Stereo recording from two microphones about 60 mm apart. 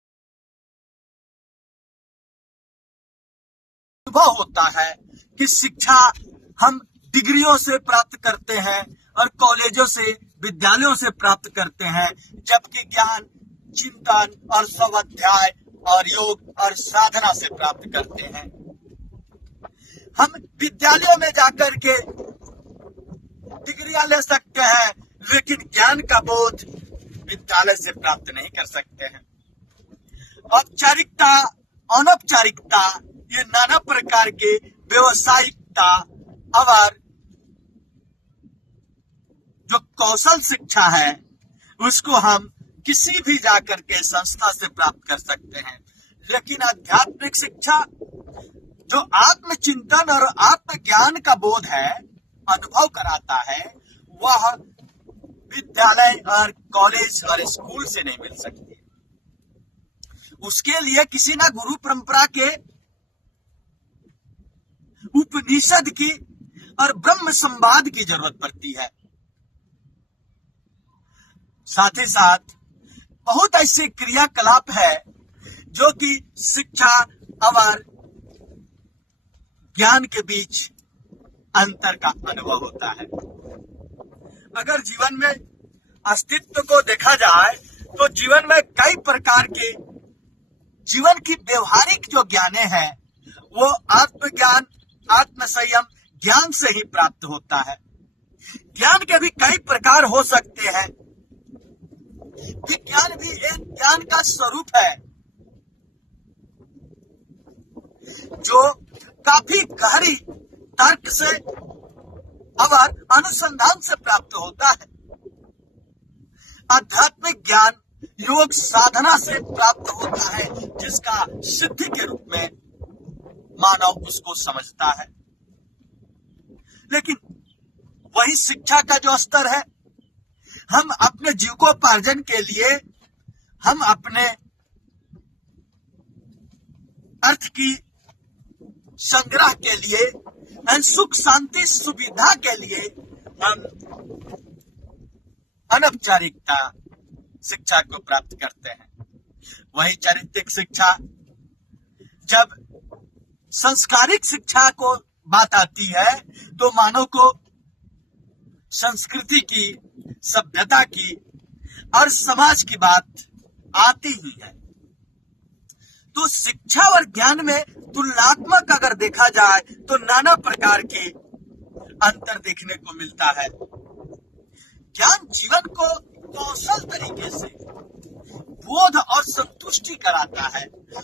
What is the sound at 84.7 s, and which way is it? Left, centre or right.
A man's voice, right.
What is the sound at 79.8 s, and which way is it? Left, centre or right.
A man's voice, right.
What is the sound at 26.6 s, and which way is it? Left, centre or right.
Speech, centre.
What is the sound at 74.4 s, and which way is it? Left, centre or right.
A man's voice, right.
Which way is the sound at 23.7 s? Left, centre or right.
Right.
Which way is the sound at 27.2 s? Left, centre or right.
Right.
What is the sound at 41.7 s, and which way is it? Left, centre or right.
Speech, right.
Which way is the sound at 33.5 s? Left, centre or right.
Right.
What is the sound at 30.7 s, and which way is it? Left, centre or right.
A woman's voice, right.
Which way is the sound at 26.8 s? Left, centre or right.
Centre.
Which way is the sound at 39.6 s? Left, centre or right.
Right.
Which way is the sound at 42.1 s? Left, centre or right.
Right.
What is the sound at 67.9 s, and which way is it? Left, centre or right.
A man's voice, right.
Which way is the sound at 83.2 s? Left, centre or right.
Centre.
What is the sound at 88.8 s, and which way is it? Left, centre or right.
A man's voice, right.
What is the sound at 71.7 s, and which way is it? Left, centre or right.
A man's voice, right.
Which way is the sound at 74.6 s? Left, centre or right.
Right.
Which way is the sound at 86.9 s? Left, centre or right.
Right.